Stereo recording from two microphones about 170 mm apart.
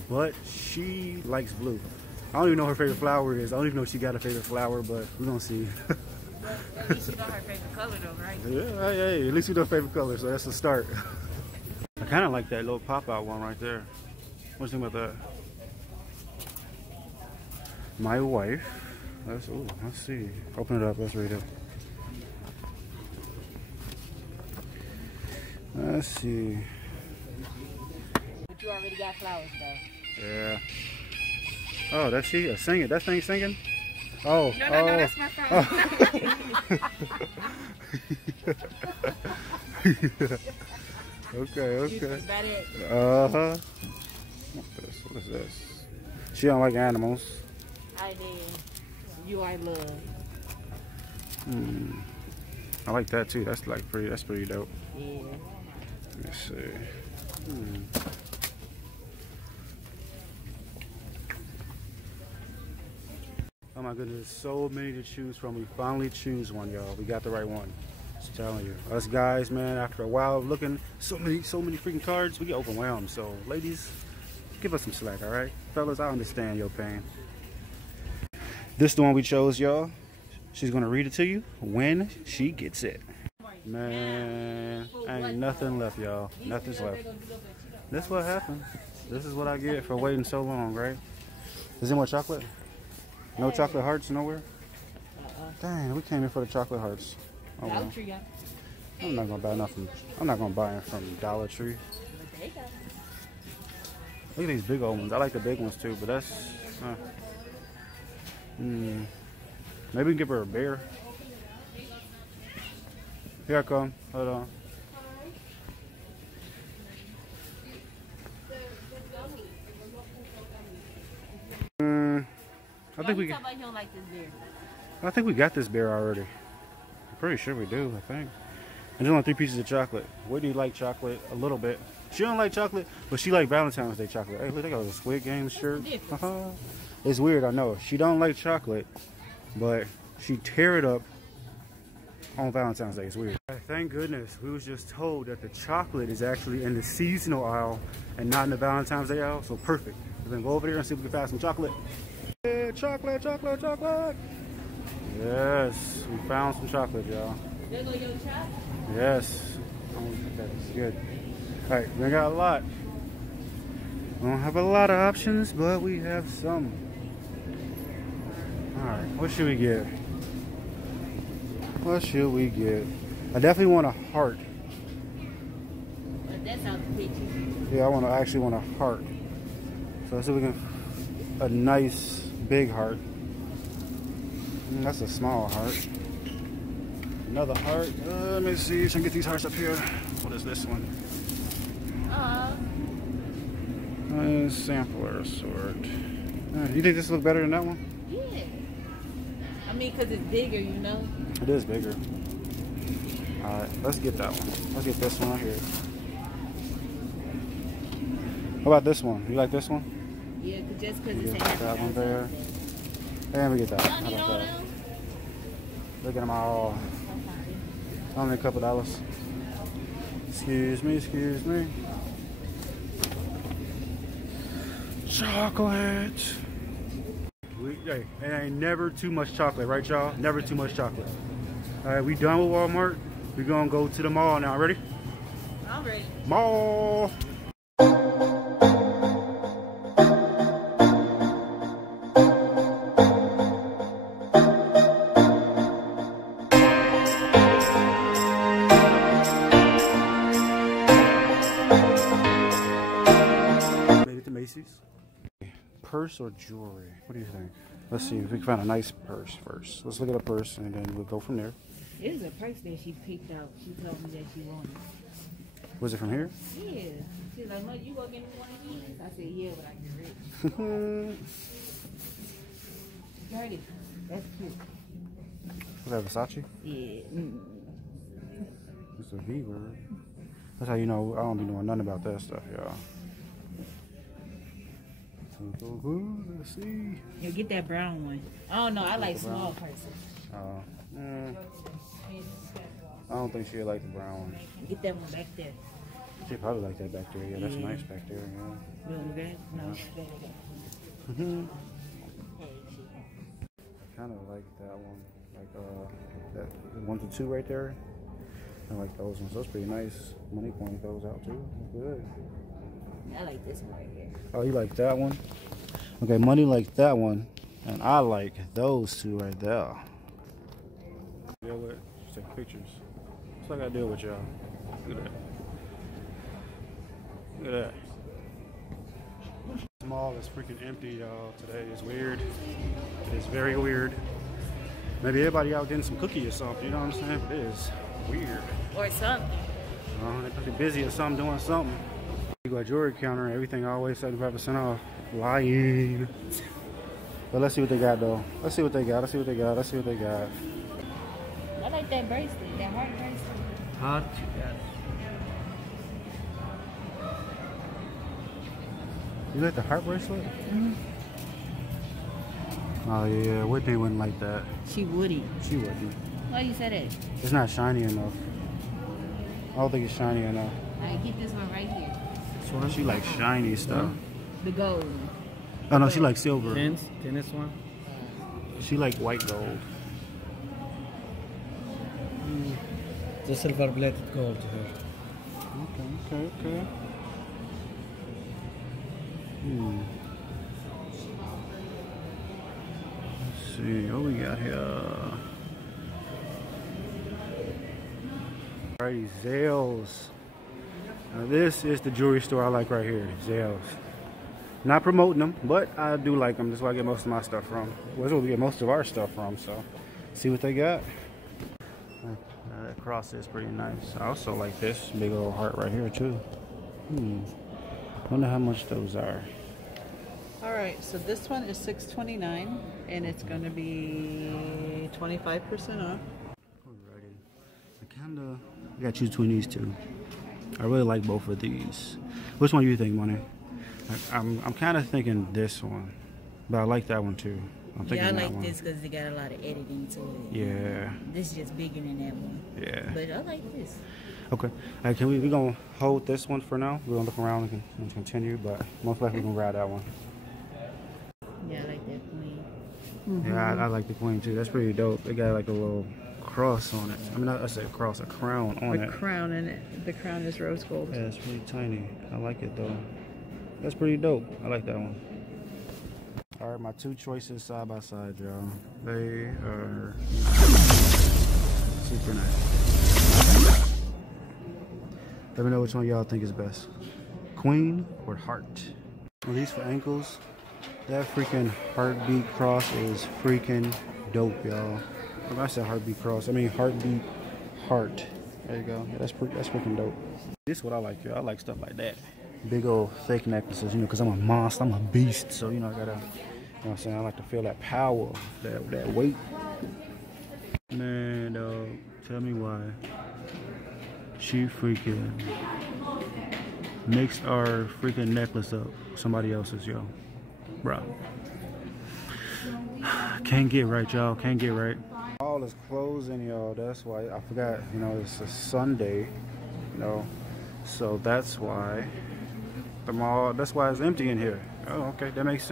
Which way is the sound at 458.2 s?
10° left (ahead or behind).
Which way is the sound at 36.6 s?
10° left (ahead or behind).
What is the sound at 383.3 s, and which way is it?
Speech, 45° left (ahead or behind).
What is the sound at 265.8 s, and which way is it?
Speech, 10° left (ahead or behind).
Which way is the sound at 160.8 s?
20° left (ahead or behind).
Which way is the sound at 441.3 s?
70° left (ahead or behind).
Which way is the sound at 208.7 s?
25° left (ahead or behind).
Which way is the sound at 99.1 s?
15° right (ahead or behind).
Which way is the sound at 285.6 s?
Centre (ahead or behind).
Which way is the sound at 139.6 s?
10° left (ahead or behind).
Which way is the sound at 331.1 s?
5° right (ahead or behind).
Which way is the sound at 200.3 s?
55° right (ahead or behind).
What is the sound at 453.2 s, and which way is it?
A man's voice, 15° left (ahead or behind).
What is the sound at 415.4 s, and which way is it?
A woman's voice, 10° right (ahead or behind).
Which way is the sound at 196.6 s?
25° left (ahead or behind).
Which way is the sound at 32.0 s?
15° left (ahead or behind).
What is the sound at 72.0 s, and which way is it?
Speech, 30° left (ahead or behind).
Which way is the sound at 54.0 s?
30° left (ahead or behind).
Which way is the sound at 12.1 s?
5° left (ahead or behind).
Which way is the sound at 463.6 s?
10° left (ahead or behind).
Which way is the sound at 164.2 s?
5° left (ahead or behind).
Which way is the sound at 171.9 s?
5° left (ahead or behind).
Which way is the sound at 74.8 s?
5° left (ahead or behind).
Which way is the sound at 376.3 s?
Centre (ahead or behind).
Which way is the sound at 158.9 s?
10° left (ahead or behind).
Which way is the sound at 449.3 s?
Centre (ahead or behind).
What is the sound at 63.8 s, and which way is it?
A man's voice, 10° left (ahead or behind).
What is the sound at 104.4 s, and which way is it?
Speech, 5° right (ahead or behind).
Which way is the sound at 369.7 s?
25° left (ahead or behind).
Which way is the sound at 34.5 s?
70° left (ahead or behind).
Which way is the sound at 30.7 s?
55° left (ahead or behind).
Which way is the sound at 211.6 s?
25° left (ahead or behind).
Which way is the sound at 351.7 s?
45° right (ahead or behind).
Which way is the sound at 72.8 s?
15° left (ahead or behind).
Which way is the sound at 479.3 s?
Centre (ahead or behind).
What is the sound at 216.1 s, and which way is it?
Speech, 5° left (ahead or behind).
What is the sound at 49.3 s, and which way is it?
Speech, 65° right (ahead or behind).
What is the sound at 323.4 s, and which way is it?
Speech, 10° right (ahead or behind).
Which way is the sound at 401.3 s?
10° left (ahead or behind).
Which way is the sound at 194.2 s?
30° left (ahead or behind).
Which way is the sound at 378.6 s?
5° left (ahead or behind).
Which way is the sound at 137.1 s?
20° left (ahead or behind).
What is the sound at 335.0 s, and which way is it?
A man's voice, 20° left (ahead or behind).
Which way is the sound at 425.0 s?
35° left (ahead or behind).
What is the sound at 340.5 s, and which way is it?
Speech, 5° left (ahead or behind).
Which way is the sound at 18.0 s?
5° left (ahead or behind).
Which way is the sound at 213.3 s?
15° left (ahead or behind).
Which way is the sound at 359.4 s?
10° left (ahead or behind).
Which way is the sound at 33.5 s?
55° left (ahead or behind).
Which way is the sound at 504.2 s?
10° left (ahead or behind).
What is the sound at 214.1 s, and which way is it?
Speech, 45° right (ahead or behind).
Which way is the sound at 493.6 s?
10° left (ahead or behind).